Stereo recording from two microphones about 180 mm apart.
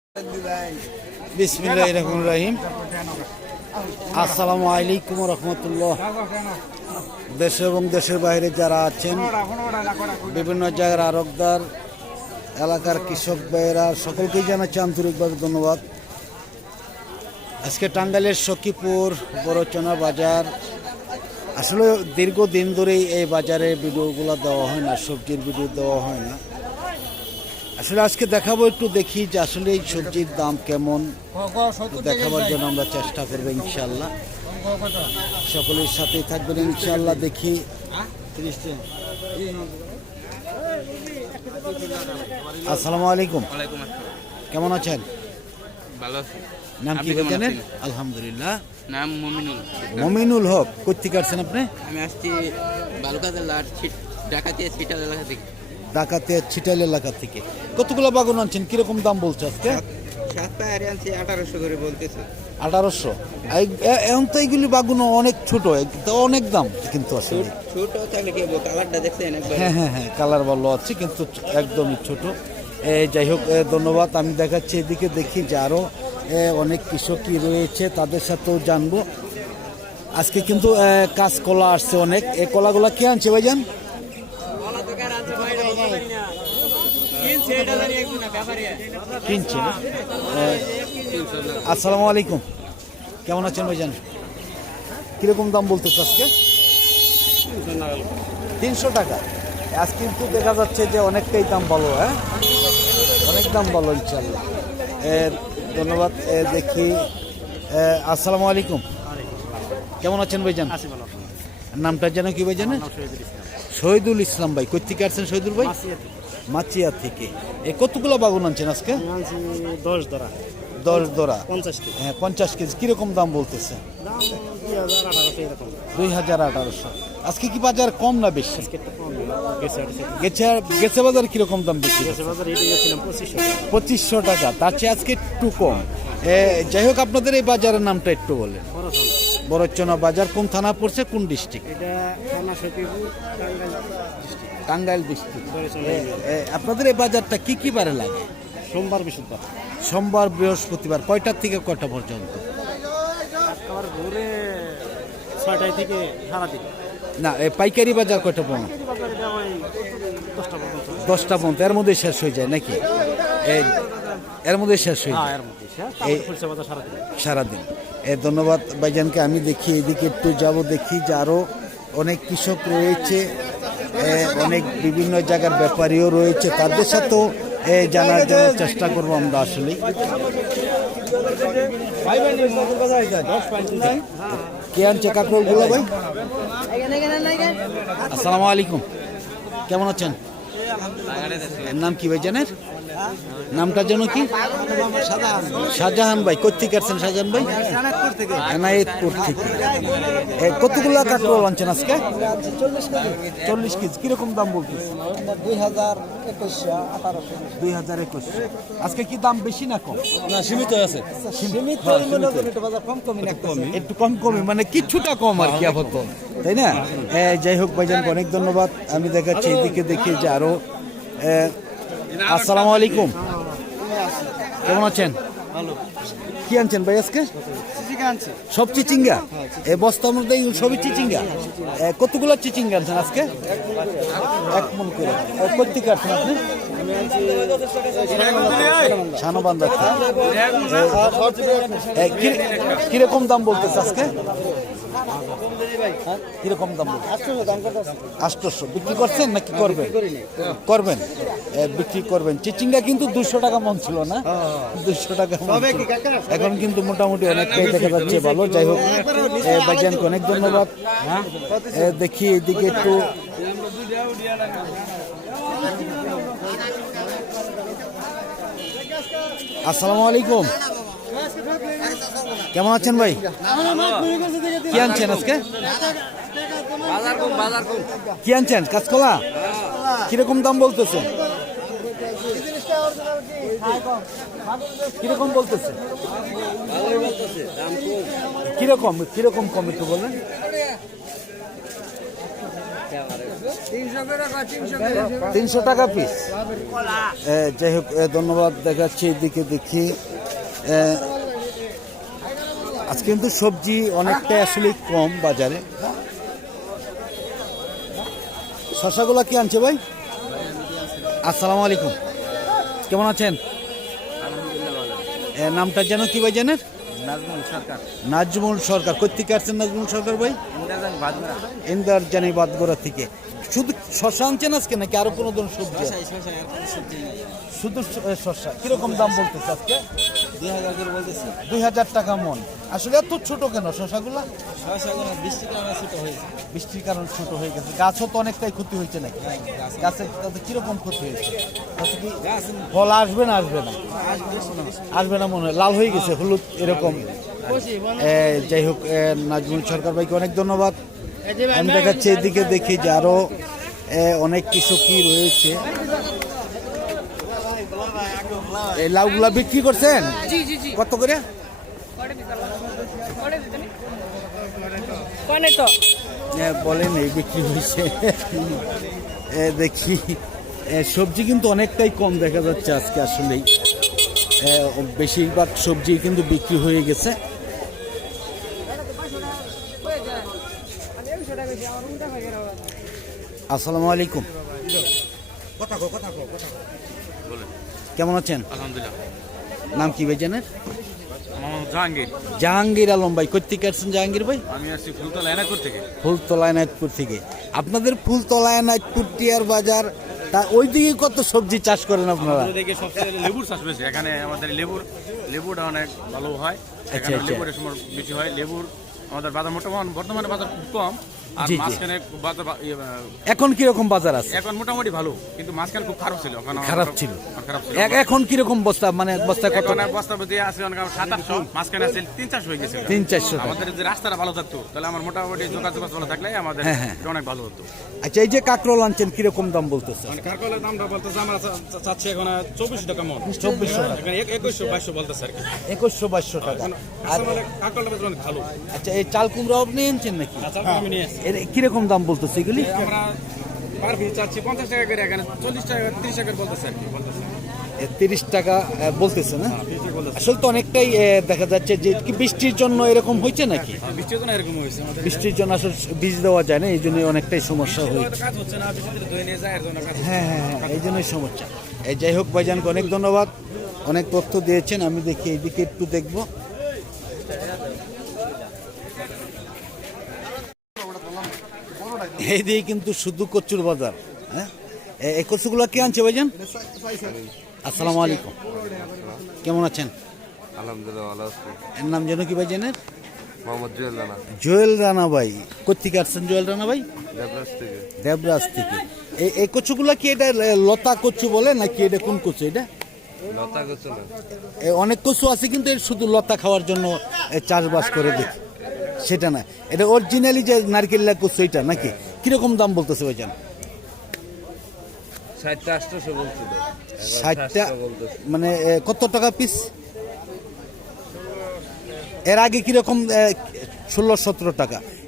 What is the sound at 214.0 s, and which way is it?
Speech, 15° right (ahead or behind).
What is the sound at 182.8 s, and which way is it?
Speech, 50° left (ahead or behind).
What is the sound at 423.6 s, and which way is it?
A man's voice, 25° left (ahead or behind).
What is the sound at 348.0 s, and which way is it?
Speech, 5° left (ahead or behind).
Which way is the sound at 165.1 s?
25° left (ahead or behind).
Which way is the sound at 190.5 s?
15° right (ahead or behind).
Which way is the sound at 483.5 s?
20° right (ahead or behind).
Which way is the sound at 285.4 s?
10° left (ahead or behind).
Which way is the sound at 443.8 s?
50° left (ahead or behind).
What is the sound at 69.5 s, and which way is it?
A man's voice, 10° left (ahead or behind).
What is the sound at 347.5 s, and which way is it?
Speech, 50° right (ahead or behind).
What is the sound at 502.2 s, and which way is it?
A man's voice, 35° left (ahead or behind).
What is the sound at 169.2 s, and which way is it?
A man's voice, 25° left (ahead or behind).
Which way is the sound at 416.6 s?
10° left (ahead or behind).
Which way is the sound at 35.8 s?
20° left (ahead or behind).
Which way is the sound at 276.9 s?
20° left (ahead or behind).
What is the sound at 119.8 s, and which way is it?
Speech, 40° left (ahead or behind).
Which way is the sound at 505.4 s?
55° right (ahead or behind).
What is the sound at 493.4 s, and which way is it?
A man's voice, 50° right (ahead or behind).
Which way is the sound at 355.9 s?
25° left (ahead or behind).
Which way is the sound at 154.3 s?
20° left (ahead or behind).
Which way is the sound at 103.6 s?
20° left (ahead or behind).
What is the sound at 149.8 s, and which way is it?
A man's voice, 10° left (ahead or behind).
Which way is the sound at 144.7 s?
20° left (ahead or behind).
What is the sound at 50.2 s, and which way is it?
A man's voice, 15° left (ahead or behind).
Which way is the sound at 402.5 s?
45° left (ahead or behind).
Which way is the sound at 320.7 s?
15° left (ahead or behind).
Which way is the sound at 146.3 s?
15° left (ahead or behind).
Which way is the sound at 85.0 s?
10° right (ahead or behind).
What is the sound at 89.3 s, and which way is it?
A man's voice, 5° left (ahead or behind).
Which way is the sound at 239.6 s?
50° left (ahead or behind).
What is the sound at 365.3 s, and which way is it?
A man's voice, 45° left (ahead or behind).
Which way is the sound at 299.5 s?
15° left (ahead or behind).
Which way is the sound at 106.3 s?
20° left (ahead or behind).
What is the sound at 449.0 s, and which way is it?
A man's voice, 20° left (ahead or behind).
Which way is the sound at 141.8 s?
45° left (ahead or behind).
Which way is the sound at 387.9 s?
15° left (ahead or behind).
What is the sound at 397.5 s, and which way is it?
Speech, 5° left (ahead or behind).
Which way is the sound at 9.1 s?
35° left (ahead or behind).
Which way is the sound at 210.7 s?
30° left (ahead or behind).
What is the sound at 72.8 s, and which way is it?
A man's voice, 10° left (ahead or behind).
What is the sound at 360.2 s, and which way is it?
Speech, 60° left (ahead or behind).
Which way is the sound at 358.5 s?
25° left (ahead or behind).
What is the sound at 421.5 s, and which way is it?
Speech, 10° left (ahead or behind).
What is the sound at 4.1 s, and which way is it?
A man's voice, 5° left (ahead or behind).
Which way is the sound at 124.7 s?
40° left (ahead or behind).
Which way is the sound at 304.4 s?
25° left (ahead or behind).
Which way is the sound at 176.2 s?
25° left (ahead or behind).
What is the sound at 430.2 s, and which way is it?
Speech, 50° left (ahead or behind).